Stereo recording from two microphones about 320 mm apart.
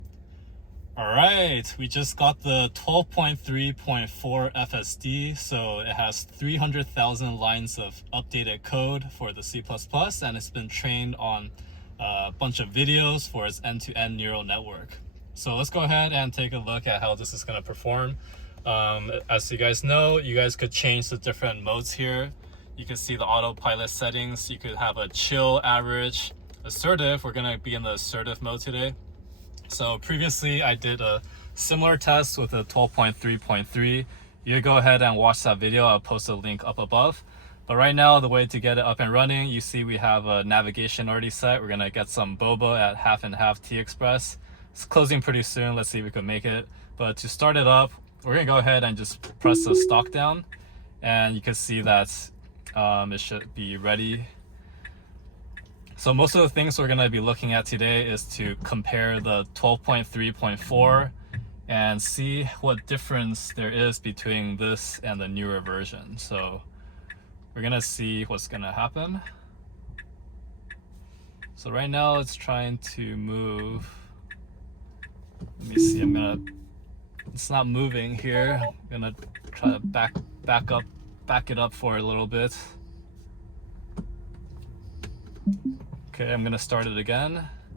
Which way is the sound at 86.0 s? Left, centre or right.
Right.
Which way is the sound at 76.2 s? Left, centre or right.
Right.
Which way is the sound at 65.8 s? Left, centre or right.
Right.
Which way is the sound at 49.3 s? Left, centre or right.
Right.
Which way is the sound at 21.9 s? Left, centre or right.
Centre.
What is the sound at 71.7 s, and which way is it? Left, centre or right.
Speech, right.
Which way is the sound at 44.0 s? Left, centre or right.
Right.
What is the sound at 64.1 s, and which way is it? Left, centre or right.
Speech, right.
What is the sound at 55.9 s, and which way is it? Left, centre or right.
Speech, right.